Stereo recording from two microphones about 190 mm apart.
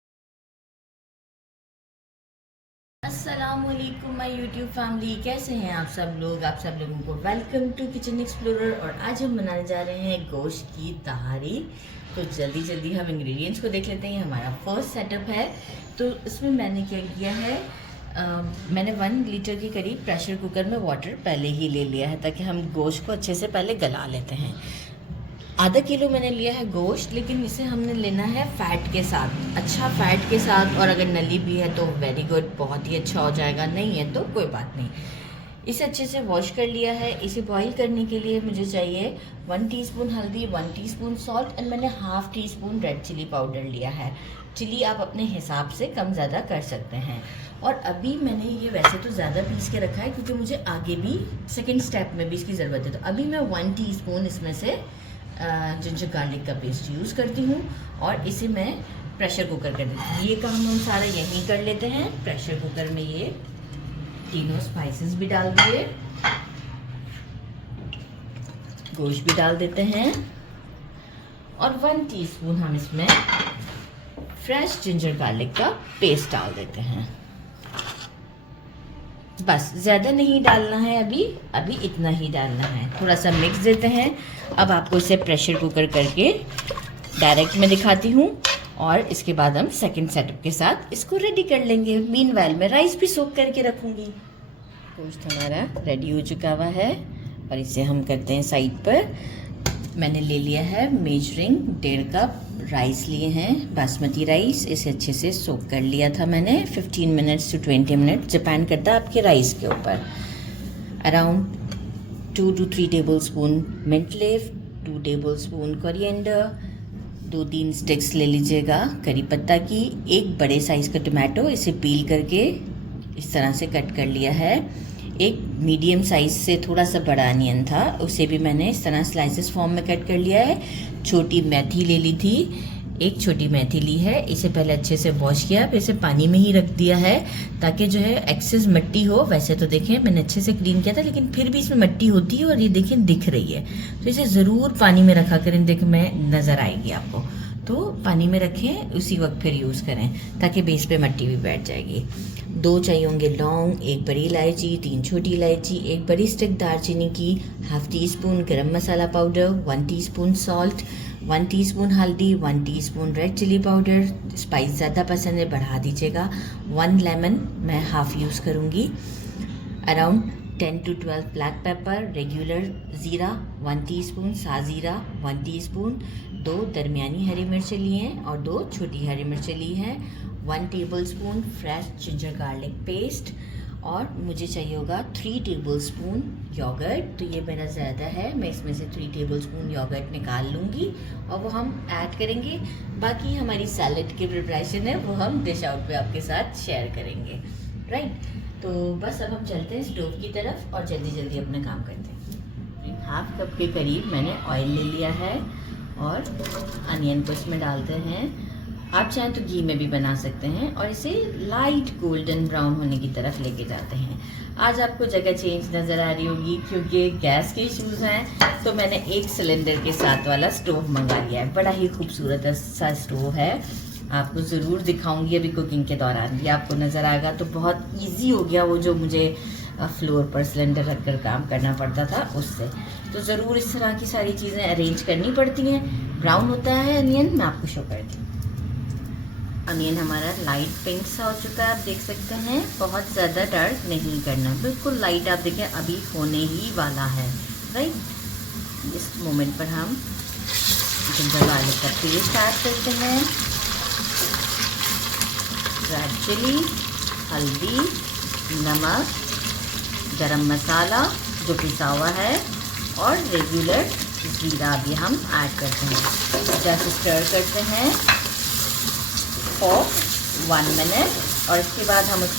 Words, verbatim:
अस्सलामुअलैकुम my YouTube family, कैसे हैं आप सब लोग। आप सब लोगों को वेलकम टू किचन एक्सप्लोरर। और आज हम बनाने जा रहे हैं गोश्त की तहारी। तो जल्दी जल्दी हम इंग्रेडिएंट्स को देख लेते हैं। हमारा फर्स्ट सेटअप है, तो इसमें मैंने क्या किया है, आ, मैंने वन लीटर के करीब प्रेशर कुकर में वाटर पहले ही ले लिया है, ताकि हम गोश्त को अच्छे से पहले गला लेते हैं। आधा किलो मैंने लिया है गोश्त, लेकिन इसे हमने लेना है फ़ैट के साथ, अच्छा फ़ैट के साथ। और अगर नली भी है तो वेरी गुड, बहुत ही अच्छा हो जाएगा, नहीं है तो कोई बात नहीं। इसे अच्छे से वॉश कर लिया है। इसे बॉईल करने के लिए मुझे चाहिए वन टीस्पून हल्दी, वन टीस्पून सॉल्ट एंड मैंने half tea spoon red chilli powder लिया है। चिली आप अपने हिसाब से कम ज़्यादा कर सकते हैं। और अभी मैंने ये वैसे तो ज़्यादा पीस के रखा है, क्योंकि मुझे आगे भी सेकेंड स्टेप में भी इसकी ज़रूरत है। तो अभी मैं वन टी स्पून इसमें से जिंजर गार्लिक का पेस्ट यूज़ करती हूँ और इसे मैं प्रेशर कुकर कर देती हूँ। ये काम हम सारा यहीं कर लेते हैं। प्रेशर कुकर में ये तीनों स्पाइसेस भी डाल दिए, गोश्त भी डाल देते हैं और वन टीस्पून हम इसमें फ्रेश जिंजर गार्लिक का पेस्ट डाल देते हैं। बस, ज़्यादा नहीं डालना है, अभी अभी इतना ही डालना है। थोड़ा सा मिक्स देते हैं। अब आपको इसे प्रेशर कुकर करके डायरेक्ट में दिखाती हूँ और इसके बाद हम सेकंड सेटअप के साथ इसको रेडी कर लेंगे। मीनवाइल मैं राइस भी सोक करके रखूँगी। गोश्त हमारा रेडी हो चुका हुआ है और इसे हम करते हैं साइड पर। मैंने ले लिया है मेजरिंग डेढ़ कप राइस लिए हैं, बासमती राइस। इसे अच्छे से सोक कर लिया था मैंने fifteen minutes to twenty minute, depend करता है आपके राइस के ऊपर। Around two to three table spoon mint leaf, to table spoon coriander, दो तीन स्टिक्स ले लीजिएगा करी पत्ता की, एक बड़े साइज़ का टमाटो, इसे पील करके इस तरह से कट कर लिया है। एक मीडियम साइज़ से थोड़ा सा बड़ा अनियन था, उसे भी मैंने इस तरह स्लाइसेस फॉर्म में कट कर लिया है। छोटी मेथी ले ली थी, एक छोटी मेथी ली है। इसे पहले अच्छे से वॉश किया, फिर इसे पानी में ही रख दिया है, ताकि जो है एक्सेस मिट्टी हो। वैसे तो देखें मैंने अच्छे से क्लीन किया था, लेकिन फिर भी इसमें मिट्टी होती है और ये देखें दिख रही है। तो इसे ज़रूर पानी में रखा करें, देखें मैं नज़र आएगी आपको। तो पानी में रखें, उसी वक्त फिर यूज़ करें, ताकि बेस पे मिट्टी भी बैठ जाएगी। दो चाहिए होंगे लौंग, एक बड़ी इलायची, तीन छोटी इलायची, एक बड़ी स्टिक दालचीनी की, हाफ टी स्पून गरम मसाला powder, one teaspoon salt, one teaspoon हल्दी, one teaspoon red chilli powder. Spice ज़्यादा पसंद है बढ़ा दीजिएगा। वन लेमन मैं हाफ यूज़ करूँगी। Around ten to twelve black pepper, regular ज़ीरा वन टीस्पून, साज़ीरा वन टीस्पून, दो दरमियानी हरी मिर्चें ली हैं और दो छोटी हरी मिर्चें ली हैं, one tablespoon fresh ginger garlic paste, और मुझे चाहिए होगा थ्री टेबलस्पून योगर्ट। तो ये मेरा ज़्यादा है, मैं इसमें से थ्री टेबलस्पून योगर्ट निकाल लूँगी और वो हम ऐड करेंगे। बाकी हमारी सैलड की प्रिपरेशन है, वो हम डिश आउट पे आपके साथ शेयर करेंगे, राइट। तो बस अब हम चलते हैं स्टोव की तरफ और जल्दी जल्दी अपना काम करते हैं। हाफ कप के करीब मैंने ऑयल ले लिया है और अनियन को इसमें डालते हैं। आप चाहें तो घी में भी बना सकते हैं और इसे लाइट गोल्डन ब्राउन होने की तरफ लेके जाते हैं। आज आपको जगह चेंज नज़र आ रही होगी, क्योंकि गैस के इश्यूज़ हैं, तो मैंने एक सिलेंडर के साथ वाला स्टोव मंगा लिया है। बड़ा ही खूबसूरत सा स्टोव है, आपको ज़रूर दिखाऊंगी अभी कुकिंग के दौरान, ये आपको नज़र आएगा। तो बहुत इजी हो गया वो जो मुझे फ्लोर पर सिलेंडर रख कर काम करना पड़ता था उससे। तो ज़रूर इस तरह की सारी चीज़ें अरेंज करनी पड़ती हैं। ब्राउन होता है अनियन, मैं आपको शो करती हूँ। अनियन हमारा लाइट पिंक सा हो चुका है, आप देख सकते हैं। बहुत ज़्यादा डार्क नहीं करना, बिल्कुल लाइट, आप देखें अभी होने ही वाला है, राइट। इस मोमेंट पर हम जिंजर गार्लिक का पेस्ट ऐड करते हैं, रेड चिली, हल्दी, नमक, गरम मसाला जो पिसा हुआ है और रेगुलर ज़ीरा भी हम ऐड करते हैं। जैसे स्टर करते हैं फॉर वन मिनट और इसके बाद हम उसमें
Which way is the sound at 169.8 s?
55° right (ahead or behind).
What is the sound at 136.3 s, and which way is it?
A woman's voice, 55° right (ahead or behind).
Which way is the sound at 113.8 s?
50° right (ahead or behind).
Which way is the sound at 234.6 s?
25° left (ahead or behind).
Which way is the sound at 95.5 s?
55° right (ahead or behind).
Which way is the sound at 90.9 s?
40° right (ahead or behind).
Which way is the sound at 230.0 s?
25° left (ahead or behind).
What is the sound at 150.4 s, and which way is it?
A woman's voice, 55° right (ahead or behind).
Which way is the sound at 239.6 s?
10° left (ahead or behind).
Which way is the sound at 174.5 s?
50° right (ahead or behind).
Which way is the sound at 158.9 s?
50° right (ahead or behind).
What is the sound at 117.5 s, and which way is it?
A woman's voice, 45° right (ahead or behind).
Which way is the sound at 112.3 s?
55° right (ahead or behind).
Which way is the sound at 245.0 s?
15° left (ahead or behind).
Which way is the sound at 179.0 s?
50° right (ahead or behind).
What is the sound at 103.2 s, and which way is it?
A woman's voice, 55° right (ahead or behind).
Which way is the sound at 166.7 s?
55° right (ahead or behind).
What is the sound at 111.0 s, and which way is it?
A woman's voice, 60° right (ahead or behind).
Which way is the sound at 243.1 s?
10° left (ahead or behind).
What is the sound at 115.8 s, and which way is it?
A woman's voice, 50° right (ahead or behind).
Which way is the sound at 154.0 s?
50° right (ahead or behind).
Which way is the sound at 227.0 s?
30° left (ahead or behind).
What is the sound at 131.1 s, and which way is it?
A woman's voice, 50° right (ahead or behind).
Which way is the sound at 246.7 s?
10° left (ahead or behind).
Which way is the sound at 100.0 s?
65° right (ahead or behind).